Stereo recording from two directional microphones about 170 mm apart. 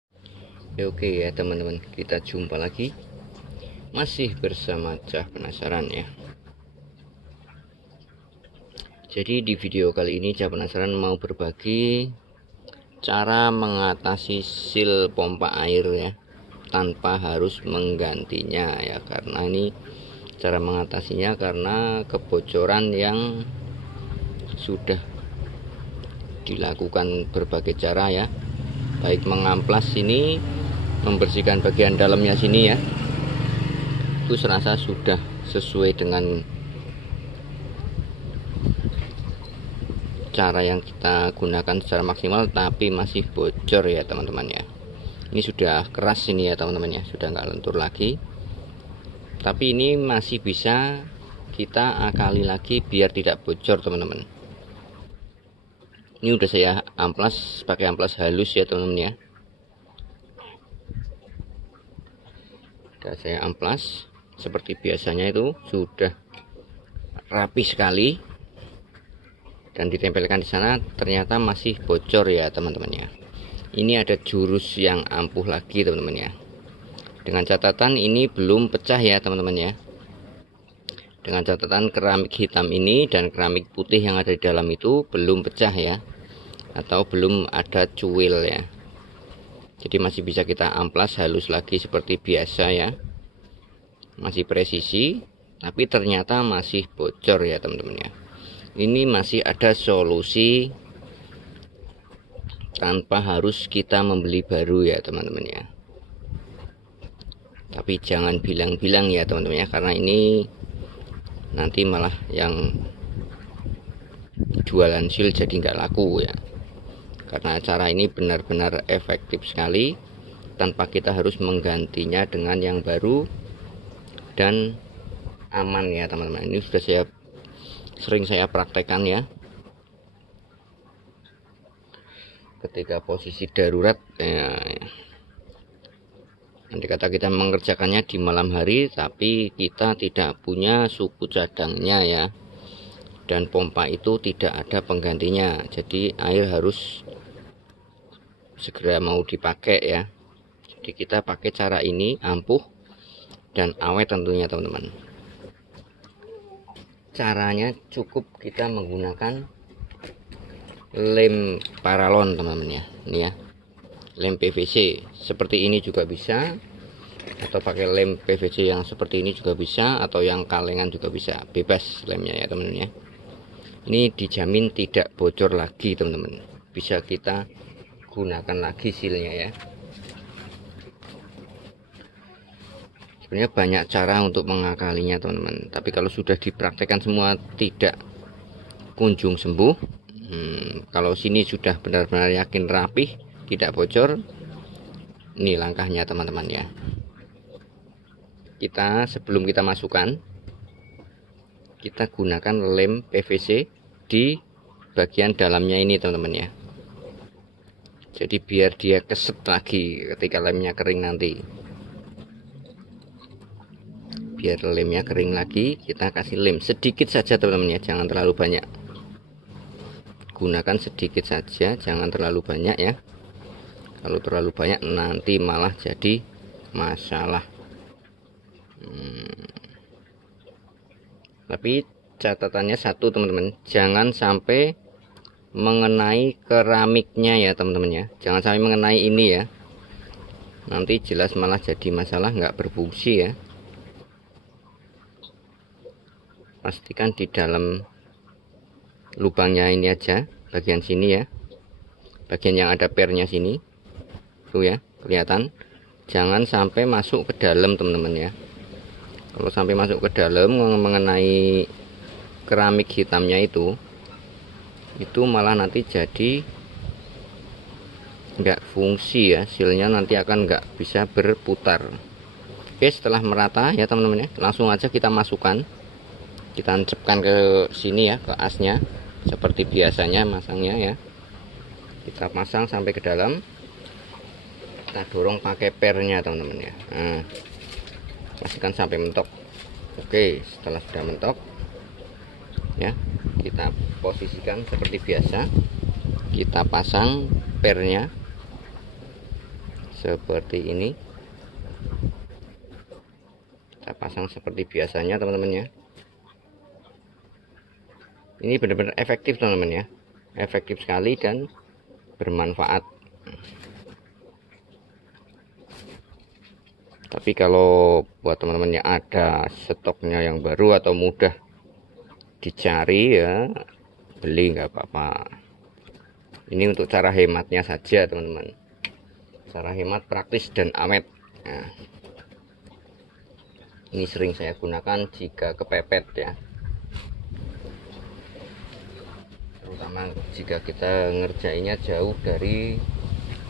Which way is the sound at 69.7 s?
50° right (ahead or behind).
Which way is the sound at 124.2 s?
45° right (ahead or behind).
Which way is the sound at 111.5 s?
45° right (ahead or behind).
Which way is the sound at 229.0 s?
50° right (ahead or behind).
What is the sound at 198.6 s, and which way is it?
Speech, 45° right (ahead or behind).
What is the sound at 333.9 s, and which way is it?
Speech, 55° right (ahead or behind).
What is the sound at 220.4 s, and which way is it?
Speech, 45° right (ahead or behind).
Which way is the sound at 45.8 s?
45° right (ahead or behind).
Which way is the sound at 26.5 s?
45° right (ahead or behind).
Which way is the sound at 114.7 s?
45° right (ahead or behind).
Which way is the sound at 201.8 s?
55° right (ahead or behind).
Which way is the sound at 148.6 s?
45° right (ahead or behind).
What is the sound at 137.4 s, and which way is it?
Speech, 45° right (ahead or behind).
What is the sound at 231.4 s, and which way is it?
Speech, 55° right (ahead or behind).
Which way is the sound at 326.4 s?
50° right (ahead or behind).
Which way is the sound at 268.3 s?
50° right (ahead or behind).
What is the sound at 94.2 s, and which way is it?
Speech, 45° right (ahead or behind).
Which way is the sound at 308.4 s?
55° right (ahead or behind).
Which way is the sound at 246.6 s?
55° right (ahead or behind).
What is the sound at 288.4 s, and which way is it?
Speech, 55° right (ahead or behind).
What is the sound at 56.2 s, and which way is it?
Speech, 40° right (ahead or behind).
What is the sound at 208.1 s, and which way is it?
Speech, 45° right (ahead or behind).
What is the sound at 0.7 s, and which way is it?
Speech, 50° right (ahead or behind).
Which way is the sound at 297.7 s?
45° right (ahead or behind).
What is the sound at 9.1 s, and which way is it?
Speech, 50° right (ahead or behind).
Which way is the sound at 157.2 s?
55° right (ahead or behind).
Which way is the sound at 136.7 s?
45° right (ahead or behind).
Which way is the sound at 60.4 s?
40° right (ahead or behind).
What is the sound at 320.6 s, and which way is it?
Speech, 55° right (ahead or behind).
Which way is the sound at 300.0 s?
50° right (ahead or behind).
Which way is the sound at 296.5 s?
40° right (ahead or behind).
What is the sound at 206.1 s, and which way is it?
Speech, 45° right (ahead or behind).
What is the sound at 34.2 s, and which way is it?
Speech, 30° right (ahead or behind).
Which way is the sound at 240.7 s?
45° right (ahead or behind).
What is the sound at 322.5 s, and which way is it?
Speech, 50° right (ahead or behind).